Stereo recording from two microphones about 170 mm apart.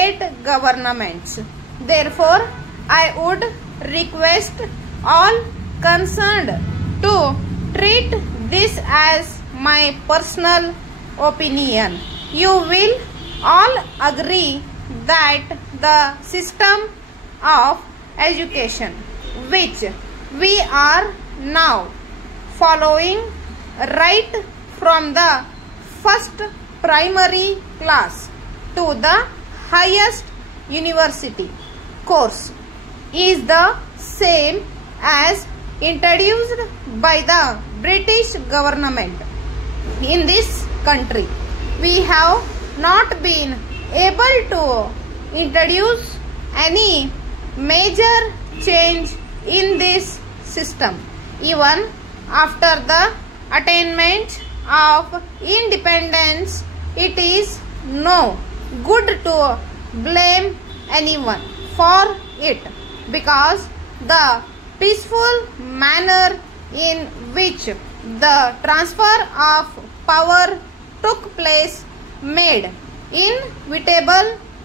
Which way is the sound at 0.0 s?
15° right (ahead or behind).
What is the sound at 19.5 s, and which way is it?
A woman's voice, 15° right (ahead or behind).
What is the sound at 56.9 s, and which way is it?
A woman's voice, 15° right (ahead or behind).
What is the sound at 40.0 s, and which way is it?
A woman's voice, 15° right (ahead or behind).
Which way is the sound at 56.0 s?
15° right (ahead or behind).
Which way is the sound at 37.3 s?
15° right (ahead or behind).